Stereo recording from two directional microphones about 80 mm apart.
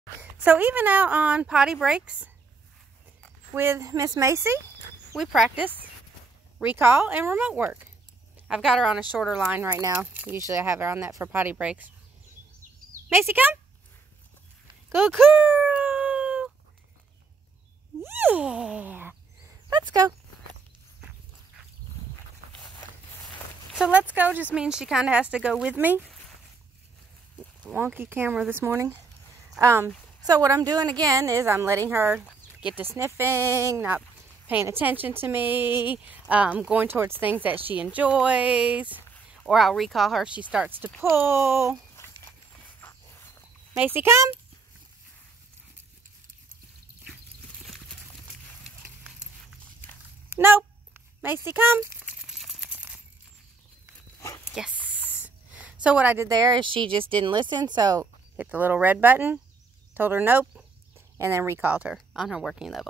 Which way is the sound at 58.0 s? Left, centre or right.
Right.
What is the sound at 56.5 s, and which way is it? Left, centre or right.
Speech, right.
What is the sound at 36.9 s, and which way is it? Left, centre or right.
A woman's voice, right.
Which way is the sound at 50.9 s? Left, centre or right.
Right.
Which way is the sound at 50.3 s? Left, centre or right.
Right.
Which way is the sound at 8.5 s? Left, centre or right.
Centre.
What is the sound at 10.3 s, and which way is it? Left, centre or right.
Speech, right.